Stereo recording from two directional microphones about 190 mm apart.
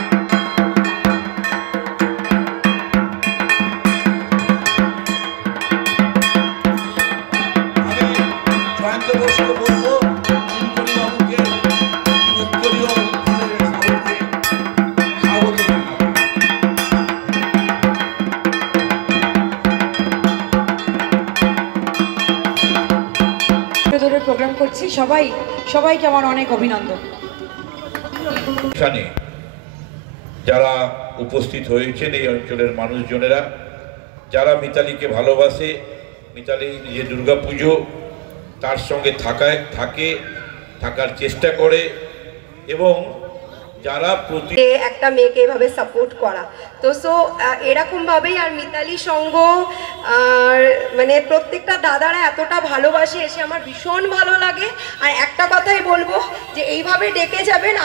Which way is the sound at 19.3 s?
40° right (ahead or behind).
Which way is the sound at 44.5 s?
25° left (ahead or behind).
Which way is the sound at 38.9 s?
25° right (ahead or behind).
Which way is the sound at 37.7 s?
20° right (ahead or behind).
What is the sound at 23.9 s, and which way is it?
A woman's voice, 55° left (ahead or behind).